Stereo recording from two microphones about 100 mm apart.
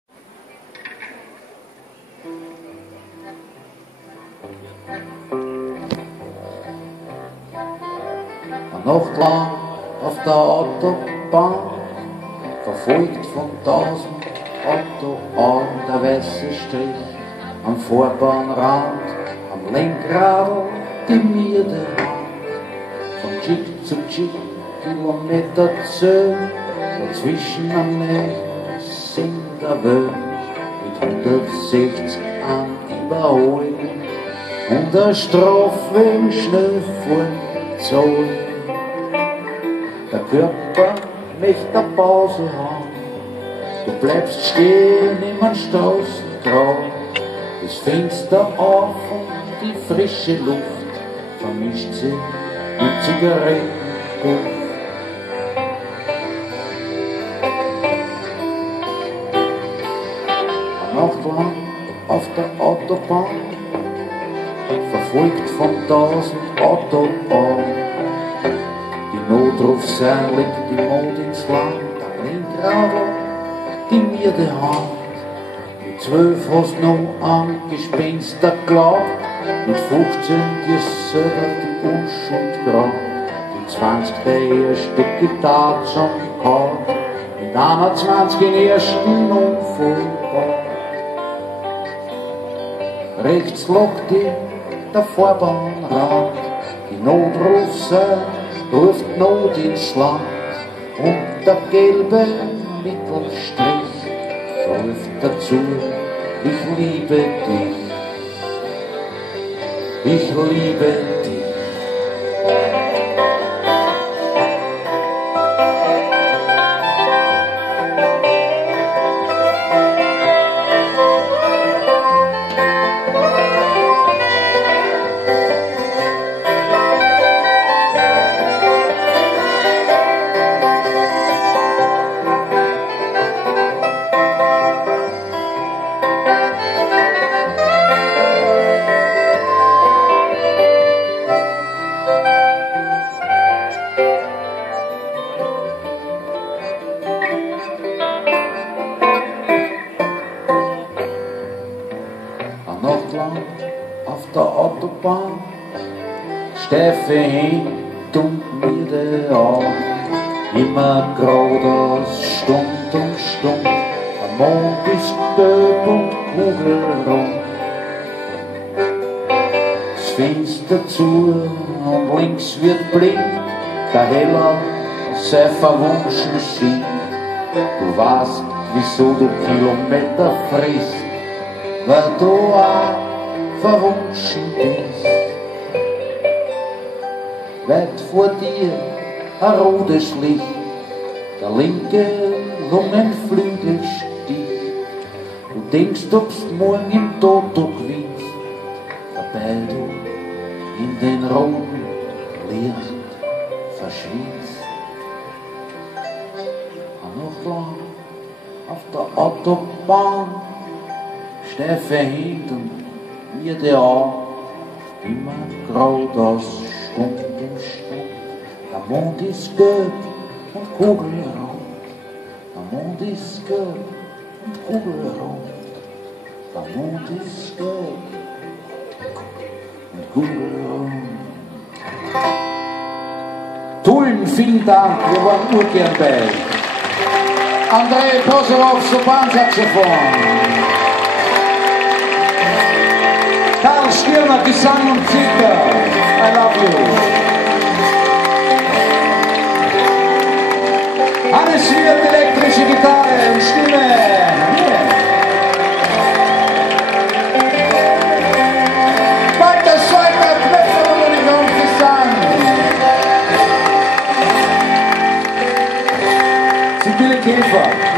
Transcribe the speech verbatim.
Nachtlang auf der Autobahn, verfolgt von tausend Autoaugen, der weiße Strich am Vorbahnrand, am Lenkrad die mirde Hand. Von Jeep zu Jeep Kilometer zählen, dazwischen am nächsten Sinn der Welt, mit hundertsechzig an überholen und der Strafe wegen Schnellfahren zahlen. Der Körper möchte eine Pause haben, du bleibst stehen im Straßengraben, das Fenster auf und die frische Luft vermischt sich mit Zigarettenduft. Eine Nacht lang auf der Autobahn, verfolgt von tausend Autobahnen. Die Notrufsern legt die Mond ins Land, am Lenkrad die mirde Hand. Mit zwölf hast du noch an Gespenster glaubt, mit fünfzehn dir selber die Unschuld geraubt. Mit zwanzig dein erste Gitarre schon gehabt, mit einundzwanzig den ersten Unfall gehabt. Rechts lacht die der Vorbahnrand, die Notrufsern ruft Not ins Land, und der gelbe Mittelstrich ruft dazu, ich liebe dich, ich liebe dich. Auf der Autobahn, steife Hände und mirde Augen, immer geradeaus, Stund um Stund, der Mond ist gelb und kugelrund. Das Fenster zu und links wird blind, der Heller sei verwunschen sieht. Du weißt, wieso du Kilometer frisst, weil du auch verwunschen bist. Weit vor dir ein rotes Licht, der linke Lungenflügel sticht. Du denkst, ob's morgen im Toto gewinnst, dabei du in den roten Licht verschwindst. Noch lang auf der Autobahn, steife Hände und mirde Augen, immer geradeaus, Stund um Stund. Der Mond ist gelb und kugelrund, der Mond ist gelb und kugelrund, der Mond ist gelb und kugelrund. Tullen, vielen Dank, wir waren urgern bei euch. Andrei Pozerov, Sopransaxophon. Karl Stirner, Gesang und Zither. I love you. Hannes Wirth, elektrische Gitarre und Stimme. Yeah. Walter Seuter, Knöpferharmonika und Gesang. Sibylle Käfer.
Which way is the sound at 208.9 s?
20° right (ahead or behind).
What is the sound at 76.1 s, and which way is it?
Speech, 15° right (ahead or behind).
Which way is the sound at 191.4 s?
15° right (ahead or behind).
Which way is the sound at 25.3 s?
10° right (ahead or behind).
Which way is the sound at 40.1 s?
20° right (ahead or behind).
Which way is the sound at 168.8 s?
15° right (ahead or behind).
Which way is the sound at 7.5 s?
10° right (ahead or behind).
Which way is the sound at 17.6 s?
10° right (ahead or behind).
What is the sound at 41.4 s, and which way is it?
Speech, 25° right (ahead or behind).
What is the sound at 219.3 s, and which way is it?
Speech, 25° right (ahead or behind).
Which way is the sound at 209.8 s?
15° right (ahead or behind).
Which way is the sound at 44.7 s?
35° right (ahead or behind).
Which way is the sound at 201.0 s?
15° right (ahead or behind).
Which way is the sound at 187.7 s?
15° right (ahead or behind).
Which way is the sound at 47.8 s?
35° right (ahead or behind).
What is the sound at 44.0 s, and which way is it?
Speech, 35° right (ahead or behind).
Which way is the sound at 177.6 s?
10° right (ahead or behind).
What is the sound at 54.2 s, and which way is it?
Music, 15° right (ahead or behind).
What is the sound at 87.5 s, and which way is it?
Music, 20° right (ahead or behind).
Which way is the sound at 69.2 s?
10° right (ahead or behind).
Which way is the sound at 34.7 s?
Centre (ahead or behind).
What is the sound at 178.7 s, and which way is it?
Speech, 15° right (ahead or behind).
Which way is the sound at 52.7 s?
30° right (ahead or behind).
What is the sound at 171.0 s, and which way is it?
Speech, 20° right (ahead or behind).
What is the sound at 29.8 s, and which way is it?
Music, 10° right (ahead or behind).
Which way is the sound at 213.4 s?
20° right (ahead or behind).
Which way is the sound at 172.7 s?
15° right (ahead or behind).